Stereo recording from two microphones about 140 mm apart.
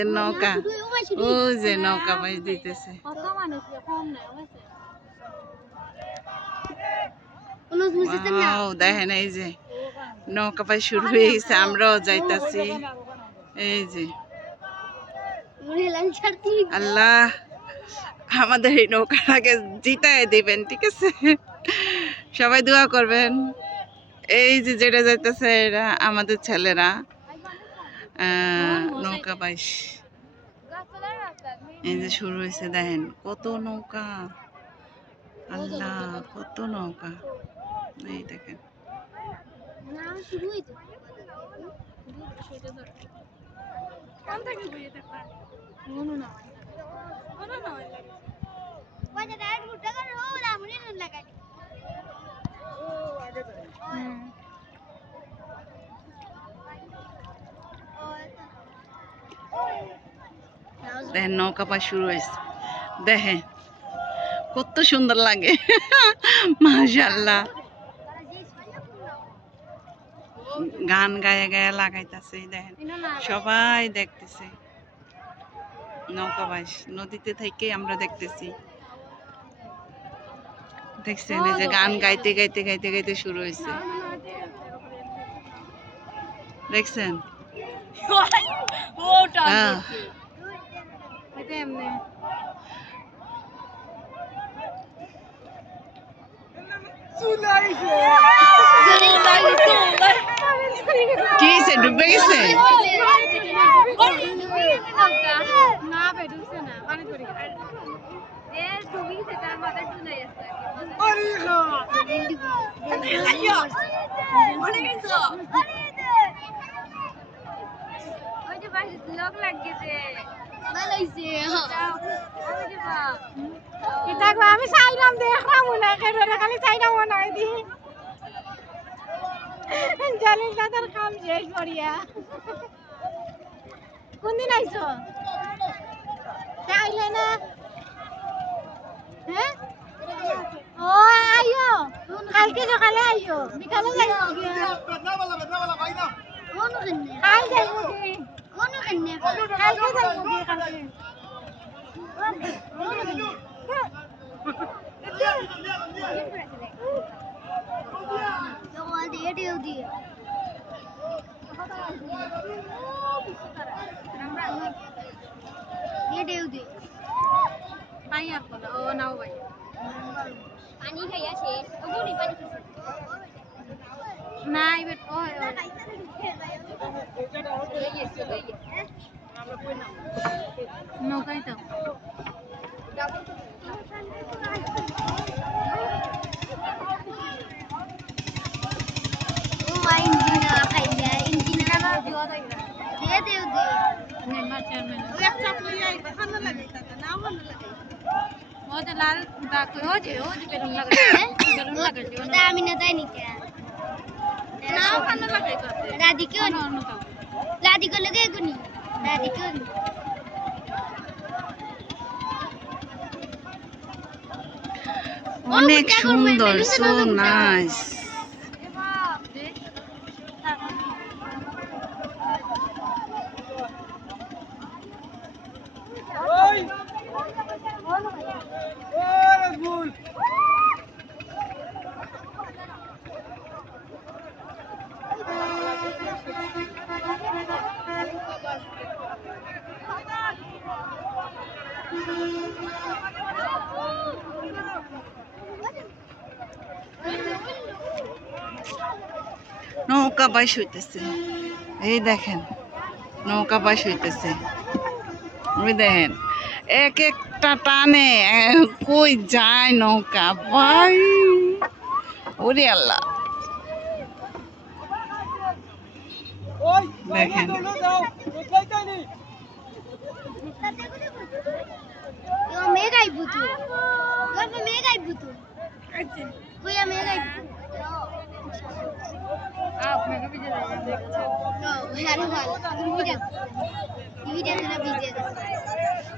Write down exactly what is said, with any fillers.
নৌকা ও যে নৌকা মাছ দিতেছে দেখেন এই যে নৌকা পাই শুরু হয়ে গেছে আমরাও যাইতাছি এই যে আল্লাহ আমাদের এই নৌকাটাকে জিতায় দিবেন ঠিক আছে সবাই দোয়া করবেন এই যে যেটা যাইতেছে এরা আমাদের ছেলেরা নৌকা বাইশ এই যে শুরু হয়েছে দেখেন কত নৌকা আল্লাহ কত নৌকা এই দেখেন দেখেন নৌকা পা শুরু হয়েছে দেখেন কত সুন্দর লাগে মাশাআল্লাহ গান গায়ে গায়ে লাগাইতেছে দেখেন সবাই দেখতেছে নৌকা বাইশ নদীতে থেকে আমরা দেখতেছি দেখছেন এই যে গান গাইতে গাইতে গাইতে গাইতে শুরু হয়েছে দেখছেন কি সে ডুবে গেছে লোক লাগছে আমি চাইলাম দেখলাম না খালি চাইলাম না দি জালিল দাদার কাম শেষ করিয়া কোন দিন আইছো চাইলে না হ্যাঁ ও আইও কালকে সকালে আইও বিকালে যাইও কোন কেনে কাল যাইও কি কোন কেনে কালকে যাইও কি কালকে নৌকাই তো लाल हो जे हो जे बेलून लगा बेलून लगा जे ना आमी ना जाई नी क्या ना खाना लगे दादी क्यों दादी को लगे गुनी दादी क्यों অনেক সুন্দর সো নাইস নৌকা বাইশ হইতেছে এই দেখেন নৌকা বাইশ হইতেছে ওই দেখেন এক একটা টানে কই যায় নৌকা ভাই ওরে আল্লাহ দেখেন মেঘাই বুতু মেঘাই বুতু কই মেঘাই आप मेरे भी जा रहे हैं no hello hello video video मेरा वीडियो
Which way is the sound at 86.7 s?
5° left (ahead or behind).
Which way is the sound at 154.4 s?
10° left (ahead or behind).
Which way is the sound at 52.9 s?
20° left (ahead or behind).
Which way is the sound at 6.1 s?
55° left (ahead or behind).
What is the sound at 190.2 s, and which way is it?
Music, centre (ahead or behind).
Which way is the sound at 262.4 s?
15° left (ahead or behind).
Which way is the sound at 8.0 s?
5° right (ahead or behind).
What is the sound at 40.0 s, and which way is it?
Speech, 10° right (ahead or behind).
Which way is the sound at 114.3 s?
15° left (ahead or behind).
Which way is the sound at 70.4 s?
10° left (ahead or behind).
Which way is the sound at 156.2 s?
15° left (ahead or behind).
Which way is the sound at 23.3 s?
55° left (ahead or behind).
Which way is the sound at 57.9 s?
10° left (ahead or behind).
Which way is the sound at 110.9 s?
20° left (ahead or behind).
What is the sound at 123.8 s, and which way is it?
Speech, 5° left (ahead or behind).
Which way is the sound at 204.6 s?
5° left (ahead or behind).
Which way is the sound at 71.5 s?
5° right (ahead or behind).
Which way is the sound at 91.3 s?
5° left (ahead or behind).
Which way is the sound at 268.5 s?
30° left (ahead or behind).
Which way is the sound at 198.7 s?
10° left (ahead or behind).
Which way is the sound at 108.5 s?
5° left (ahead or behind).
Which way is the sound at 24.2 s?
Centre (ahead or behind).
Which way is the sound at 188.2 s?
5° left (ahead or behind).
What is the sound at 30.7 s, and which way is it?
Speech, centre (ahead or behind).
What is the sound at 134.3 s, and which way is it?
Speech, 5° left (ahead or behind).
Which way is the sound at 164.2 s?
15° left (ahead or behind).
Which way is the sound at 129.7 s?
10° left (ahead or behind).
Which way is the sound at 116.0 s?
Centre (ahead or behind).